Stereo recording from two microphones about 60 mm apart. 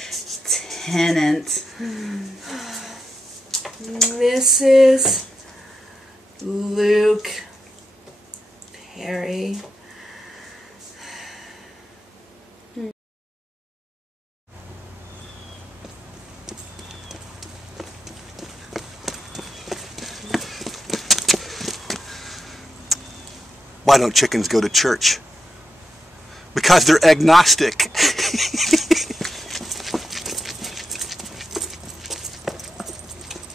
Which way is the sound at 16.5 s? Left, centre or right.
Centre.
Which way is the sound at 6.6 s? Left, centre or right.
Centre.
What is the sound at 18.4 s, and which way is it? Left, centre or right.
Run, centre.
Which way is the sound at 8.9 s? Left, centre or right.
Centre.